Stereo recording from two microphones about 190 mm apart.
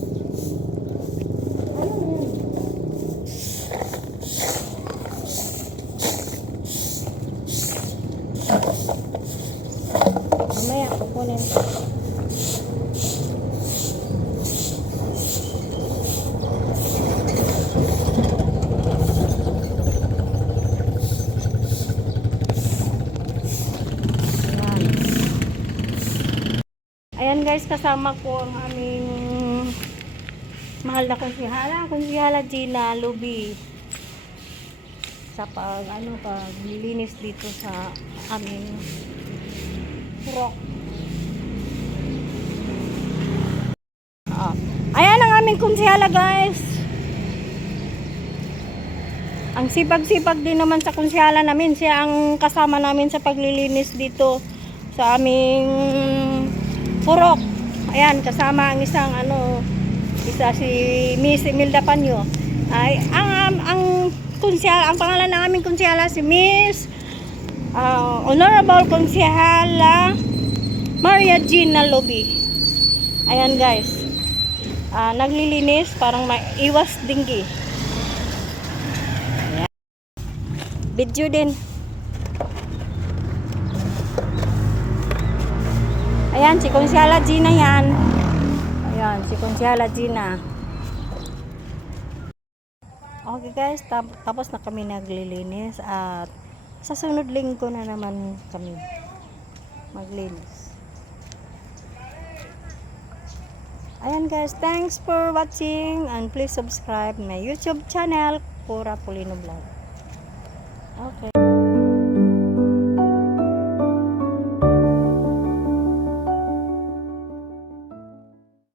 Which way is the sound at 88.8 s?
5° left (ahead or behind).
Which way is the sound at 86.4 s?
5° left (ahead or behind).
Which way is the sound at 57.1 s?
Centre (ahead or behind).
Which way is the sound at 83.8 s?
15° right (ahead or behind).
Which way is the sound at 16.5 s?
60° right (ahead or behind).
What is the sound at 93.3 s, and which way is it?
Speech, 10° right (ahead or behind).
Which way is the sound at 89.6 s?
10° left (ahead or behind).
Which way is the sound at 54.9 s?
5° left (ahead or behind).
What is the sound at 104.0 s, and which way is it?
Speech, 15° right (ahead or behind).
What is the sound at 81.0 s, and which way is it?
A woman's voice, centre (ahead or behind).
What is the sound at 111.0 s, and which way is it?
Speech, 30° right (ahead or behind).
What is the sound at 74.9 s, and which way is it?
A woman's voice, centre (ahead or behind).